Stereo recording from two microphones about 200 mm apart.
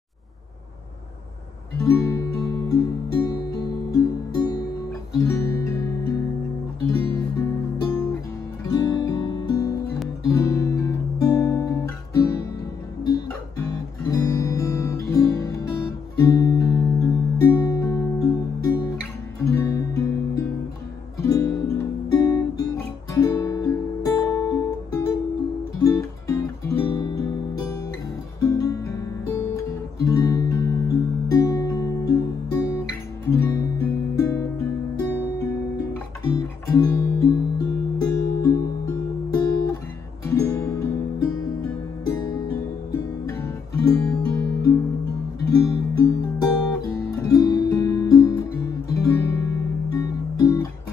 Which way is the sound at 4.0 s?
20° left (ahead or behind).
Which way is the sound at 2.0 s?
15° left (ahead or behind).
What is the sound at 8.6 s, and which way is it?
Music, 20° left (ahead or behind).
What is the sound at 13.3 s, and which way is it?
Guitar, 15° left (ahead or behind).